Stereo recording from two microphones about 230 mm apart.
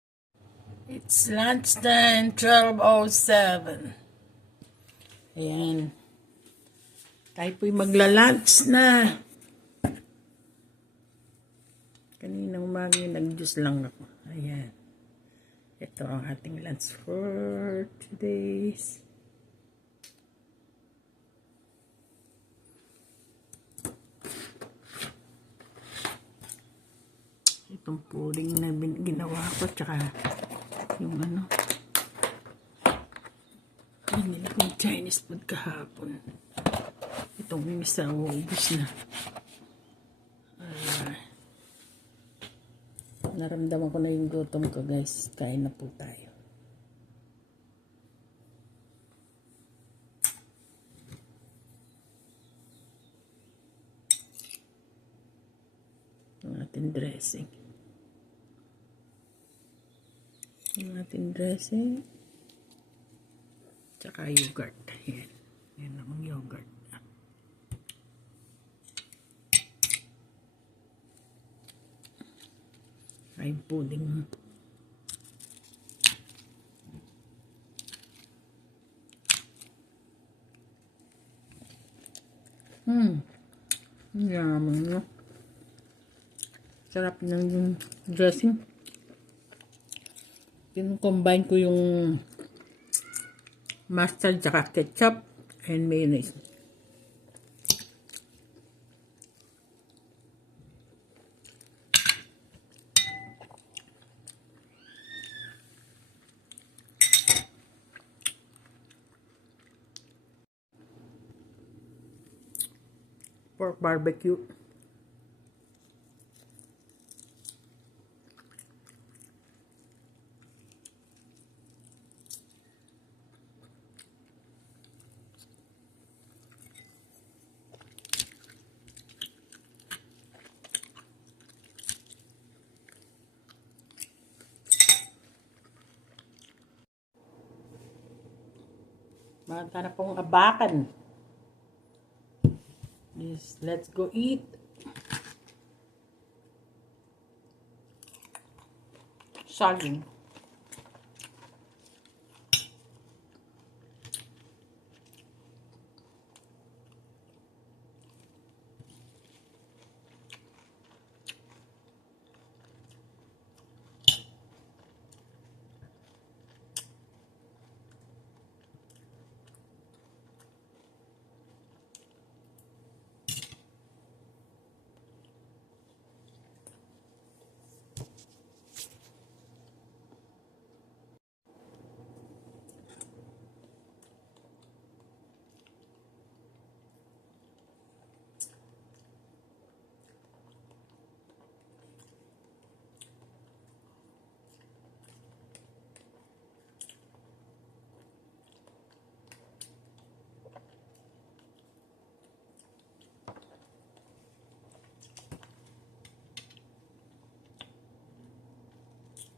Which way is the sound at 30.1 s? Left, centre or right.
Left.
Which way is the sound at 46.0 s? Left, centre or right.
Centre.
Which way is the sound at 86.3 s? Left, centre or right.
Centre.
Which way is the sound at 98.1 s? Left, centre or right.
Centre.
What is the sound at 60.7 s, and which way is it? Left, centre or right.
Speech, centre.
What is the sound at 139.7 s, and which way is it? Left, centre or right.
Speech, centre.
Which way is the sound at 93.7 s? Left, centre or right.
Centre.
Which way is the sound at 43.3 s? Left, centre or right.
Centre.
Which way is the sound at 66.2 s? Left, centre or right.
Centre.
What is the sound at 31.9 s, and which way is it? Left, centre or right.
Typewriter, left.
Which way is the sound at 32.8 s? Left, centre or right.
Left.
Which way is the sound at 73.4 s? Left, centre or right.
Centre.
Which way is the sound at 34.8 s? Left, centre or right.
Centre.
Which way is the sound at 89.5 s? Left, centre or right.
Centre.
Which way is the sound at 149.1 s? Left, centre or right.
Centre.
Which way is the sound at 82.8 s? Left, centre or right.
Centre.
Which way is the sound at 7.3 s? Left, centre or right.
Centre.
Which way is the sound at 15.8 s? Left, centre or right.
Centre.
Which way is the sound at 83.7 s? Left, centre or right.
Centre.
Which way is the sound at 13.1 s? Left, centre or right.
Centre.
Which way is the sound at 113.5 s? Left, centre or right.
Centre.